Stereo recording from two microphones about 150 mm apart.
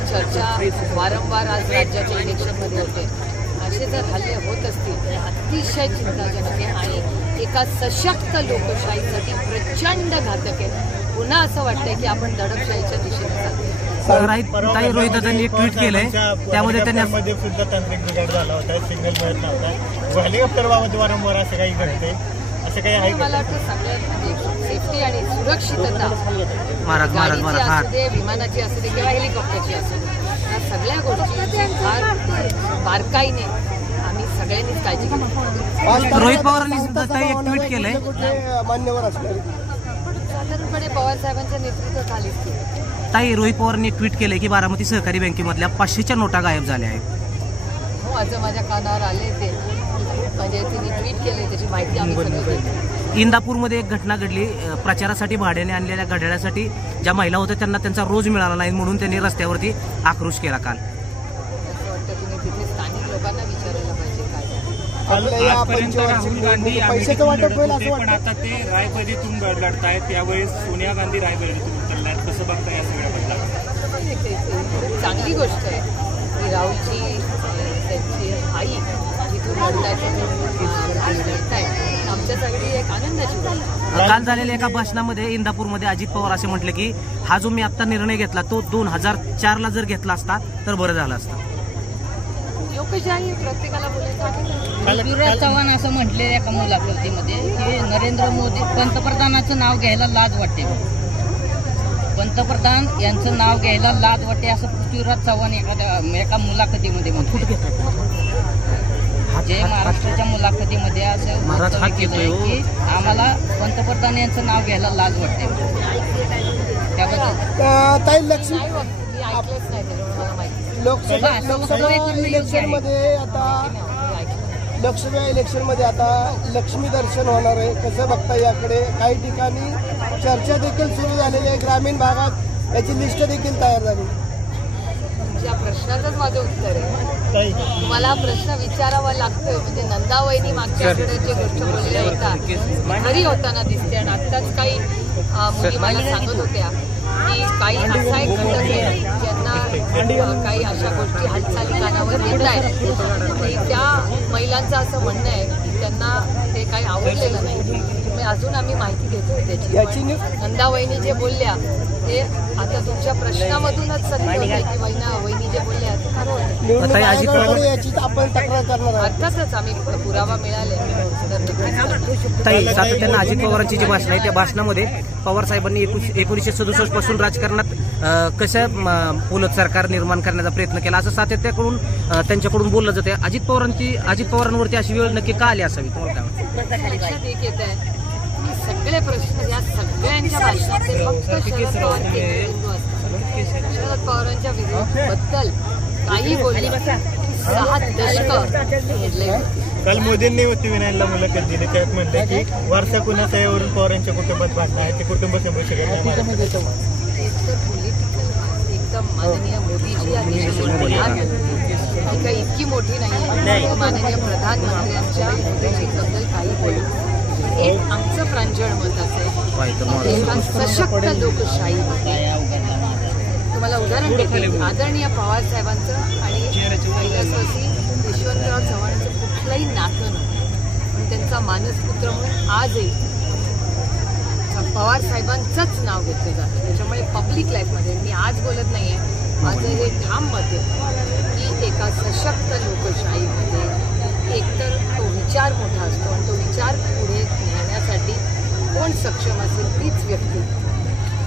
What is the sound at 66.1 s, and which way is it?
Speech, 65° right (ahead or behind).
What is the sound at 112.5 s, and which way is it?
Speech, 70° right (ahead or behind).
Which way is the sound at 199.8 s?
75° right (ahead or behind).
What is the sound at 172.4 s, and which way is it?
Speech, 20° right (ahead or behind).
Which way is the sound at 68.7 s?
65° right (ahead or behind).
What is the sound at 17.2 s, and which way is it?
Speech, 90° right.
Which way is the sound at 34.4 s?
40° right (ahead or behind).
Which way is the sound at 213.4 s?
Centre (ahead or behind).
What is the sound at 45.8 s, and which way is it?
A man's voice, centre (ahead or behind).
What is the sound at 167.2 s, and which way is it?
Speech, 50° left (ahead or behind).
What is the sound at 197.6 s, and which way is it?
Speech, 5° right (ahead or behind).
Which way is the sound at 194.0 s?
10° right (ahead or behind).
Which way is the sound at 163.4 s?
5° left (ahead or behind).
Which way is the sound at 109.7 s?
70° right (ahead or behind).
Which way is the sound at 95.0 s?
70° right (ahead or behind).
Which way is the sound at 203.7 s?
55° right (ahead or behind).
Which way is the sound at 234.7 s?
5° right (ahead or behind).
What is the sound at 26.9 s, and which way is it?
Speech, centre (ahead or behind).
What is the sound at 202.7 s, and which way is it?
Speech, 90° right.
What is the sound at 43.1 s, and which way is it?
Speech, centre (ahead or behind).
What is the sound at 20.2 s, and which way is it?
Speech, 50° right (ahead or behind).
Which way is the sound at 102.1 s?
70° right (ahead or behind).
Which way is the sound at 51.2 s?
40° right (ahead or behind).